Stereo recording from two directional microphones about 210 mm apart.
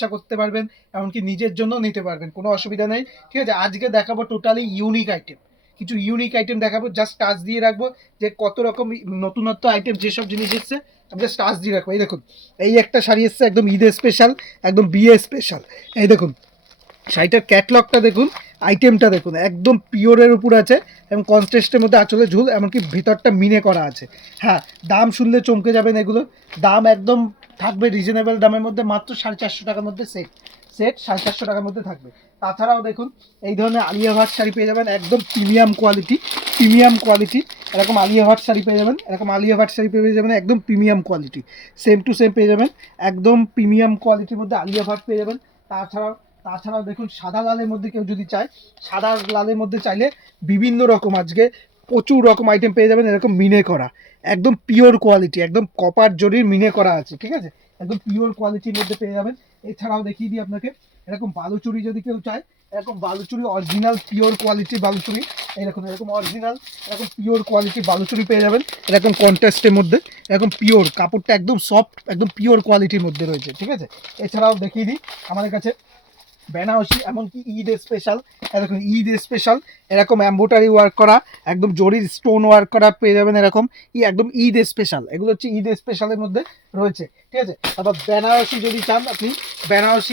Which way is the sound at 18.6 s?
30° right (ahead or behind).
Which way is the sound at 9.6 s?
30° right (ahead or behind).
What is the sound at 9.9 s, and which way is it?
Speech, 40° right (ahead or behind).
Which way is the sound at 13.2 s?
40° right (ahead or behind).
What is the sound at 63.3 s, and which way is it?
Speech, 15° right (ahead or behind).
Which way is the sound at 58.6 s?
15° left (ahead or behind).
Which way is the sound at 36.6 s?
20° right (ahead or behind).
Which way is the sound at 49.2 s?
25° right (ahead or behind).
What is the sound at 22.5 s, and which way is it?
Speech, 50° right (ahead or behind).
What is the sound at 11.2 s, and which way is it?
Speech, 20° right (ahead or behind).